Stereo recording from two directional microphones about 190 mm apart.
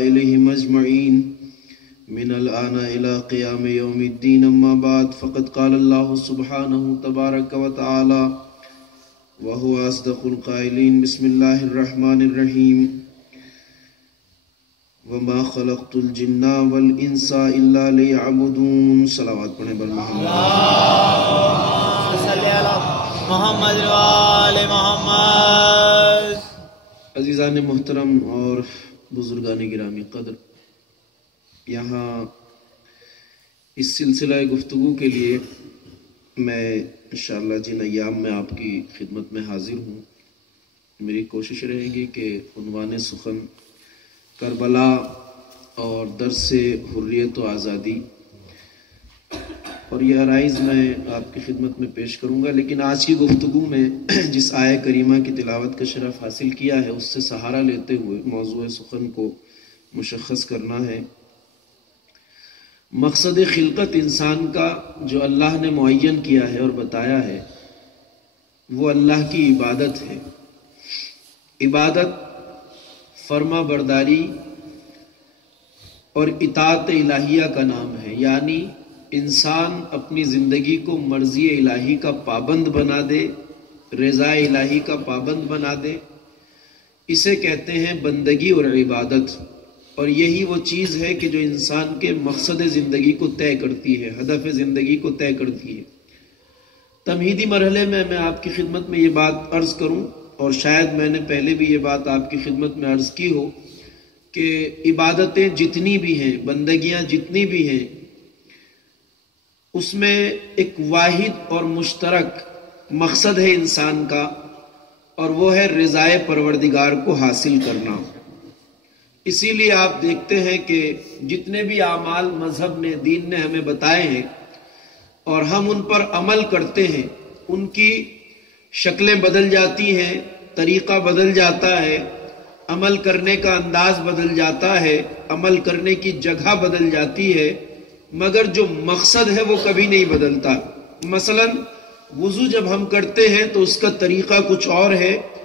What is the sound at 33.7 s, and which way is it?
A man's voice, 45° left (ahead or behind).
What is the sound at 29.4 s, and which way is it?
A man's voice, 45° left (ahead or behind).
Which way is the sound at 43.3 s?
40° left (ahead or behind).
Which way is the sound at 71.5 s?
45° left (ahead or behind).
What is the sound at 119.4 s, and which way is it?
A man's voice, 45° left (ahead or behind).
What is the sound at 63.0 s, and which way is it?
A man's voice, 45° left (ahead or behind).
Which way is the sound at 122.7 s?
45° left (ahead or behind).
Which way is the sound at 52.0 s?
45° left (ahead or behind).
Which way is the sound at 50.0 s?
45° left (ahead or behind).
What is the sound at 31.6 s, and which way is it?
A man's voice, 45° left (ahead or behind).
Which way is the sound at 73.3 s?
45° left (ahead or behind).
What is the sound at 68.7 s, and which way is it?
A man's voice, 45° left (ahead or behind).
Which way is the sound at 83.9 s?
45° left (ahead or behind).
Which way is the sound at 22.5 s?
25° left (ahead or behind).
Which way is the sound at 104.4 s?
45° left (ahead or behind).